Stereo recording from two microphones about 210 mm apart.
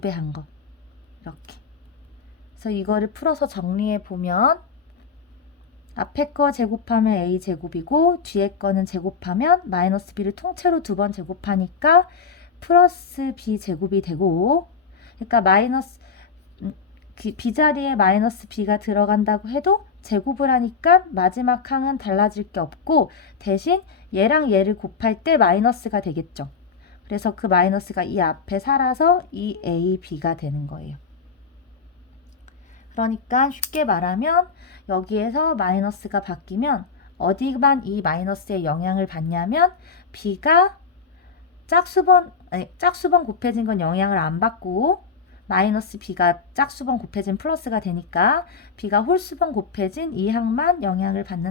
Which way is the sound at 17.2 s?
50° left (ahead or behind).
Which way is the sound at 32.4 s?
35° left (ahead or behind).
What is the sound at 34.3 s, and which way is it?
A woman's voice, 50° left (ahead or behind).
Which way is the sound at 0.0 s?
50° left (ahead or behind).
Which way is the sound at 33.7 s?
40° left (ahead or behind).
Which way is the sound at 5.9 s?
45° left (ahead or behind).